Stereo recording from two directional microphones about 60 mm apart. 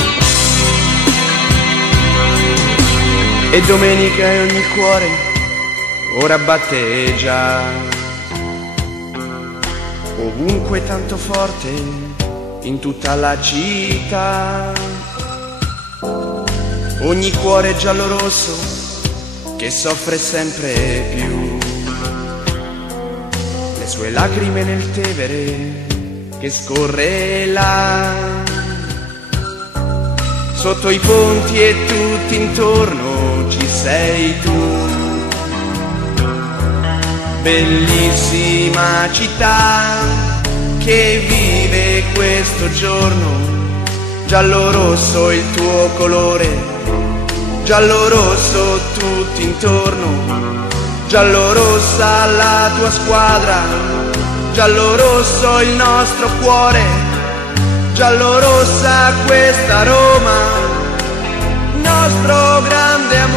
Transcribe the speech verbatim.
E domenica e ogni cuore ora batteggia, ovunque tanto forte in tutta la città. Ogni cuore giallo-rosso che soffre sempre più, le sue lacrime nel Tevere che scorre là, sotto i ponti e tutti intorno ci sei tu. Bellissima città che vive questo giorno, giallo-rosso il tuo colore, giallo-rosso tutti intorno, giallo-rossa la tua squadra, giallo-rosso il nostro cuore, giallo-rossa questa Roma, nostro grande amore.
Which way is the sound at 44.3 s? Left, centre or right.
Left.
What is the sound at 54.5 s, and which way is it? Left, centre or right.
Music, left.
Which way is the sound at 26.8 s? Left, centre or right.
Left.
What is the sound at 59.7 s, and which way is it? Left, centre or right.
Music, left.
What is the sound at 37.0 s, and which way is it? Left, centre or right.
Music, left.